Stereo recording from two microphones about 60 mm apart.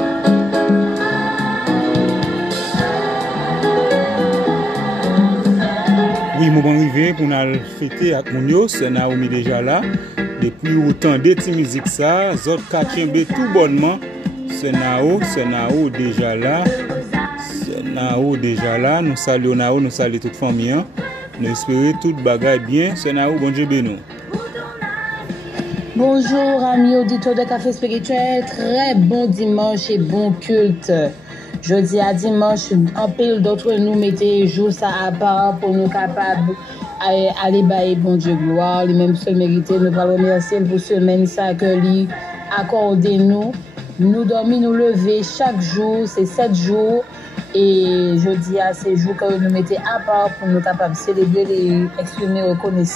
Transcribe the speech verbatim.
Oui, moment arrivé pour nous fêter avec Mounio, c'est Naomi déjà là. Depuis autant de petites musiques ça, autres Kachembe tout bonnement. C'est Nao, c'est Nao déjà là. C'est Nao déjà là. Nous saluons Nao, nous saluons toute famille. Nous espérons tout bagaille bien. C'est Nao, bon Dieu béni. Bonjour amis auditeurs de Café Spirituel, très bon dimanche et bon culte. Jeudi à dimanche, en pile d'autres nous mettez jour ça à part pour nous capables d'aller bailler bon Dieu gloire. Les mêmes seuls mérités, nous allons remercier pour semaine ça que lui accordez nous. Nous dormir, nous lever chaque jour, c'est sept jours. Et jeudi à ces jours que nous mettez à part pour nous capables de célébrer et exprimer reconnaissance.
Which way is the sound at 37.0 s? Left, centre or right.
Centre.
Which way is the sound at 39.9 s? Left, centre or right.
Centre.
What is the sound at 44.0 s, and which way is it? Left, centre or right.
Speech, centre.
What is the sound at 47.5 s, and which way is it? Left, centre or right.
Speech, left.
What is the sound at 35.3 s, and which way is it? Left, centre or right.
Speech, centre.